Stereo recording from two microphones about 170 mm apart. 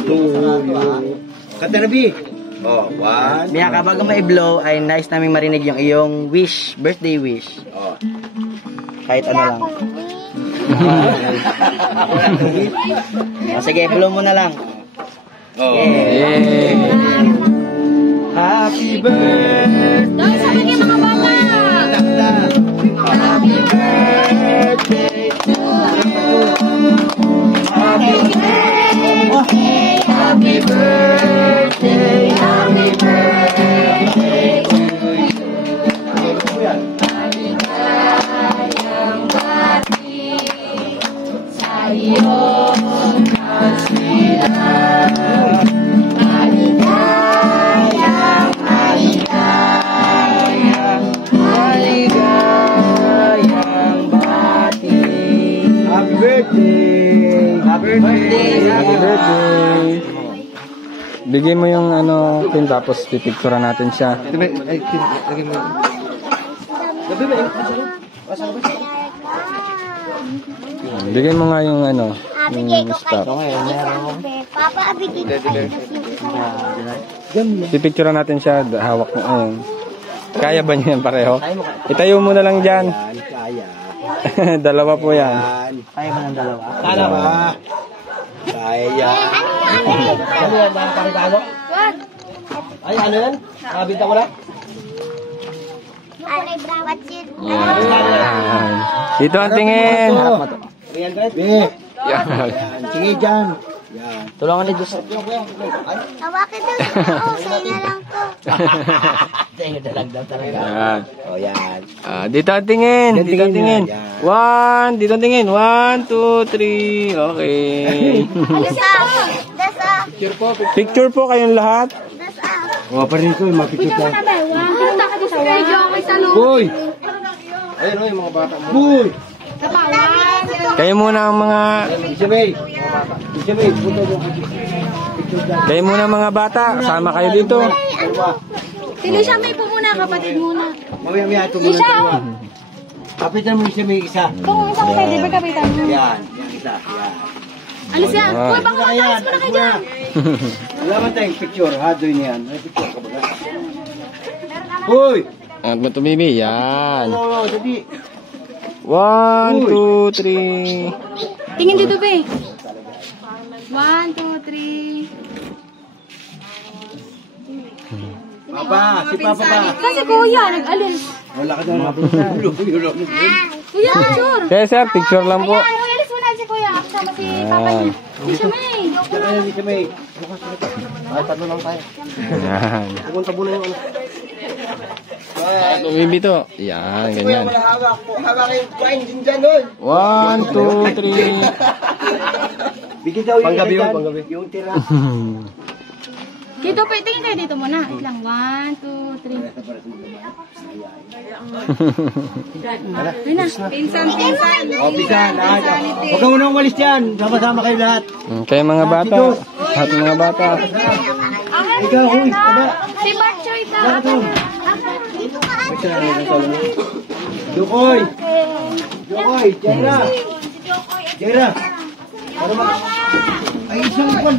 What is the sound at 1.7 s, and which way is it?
Speech, 70° right (ahead or behind).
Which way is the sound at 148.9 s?
40° right (ahead or behind).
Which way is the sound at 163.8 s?
65° right (ahead or behind).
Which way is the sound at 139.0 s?
55° right (ahead or behind).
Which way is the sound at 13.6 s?
45° left (ahead or behind).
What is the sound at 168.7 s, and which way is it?
Child singing, 70° right (ahead or behind).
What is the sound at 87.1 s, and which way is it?
Speech, 30° right (ahead or behind).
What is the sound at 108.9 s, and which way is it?
Speech, 45° right (ahead or behind).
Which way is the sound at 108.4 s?
55° right (ahead or behind).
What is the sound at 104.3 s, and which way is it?
Speech, 30° left (ahead or behind).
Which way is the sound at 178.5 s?
70° right (ahead or behind).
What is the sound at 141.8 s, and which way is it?
Speech, 35° left (ahead or behind).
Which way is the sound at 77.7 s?
10° right (ahead or behind).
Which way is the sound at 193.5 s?
10° right (ahead or behind).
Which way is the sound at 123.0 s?
15° right (ahead or behind).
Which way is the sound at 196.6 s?
60° right (ahead or behind).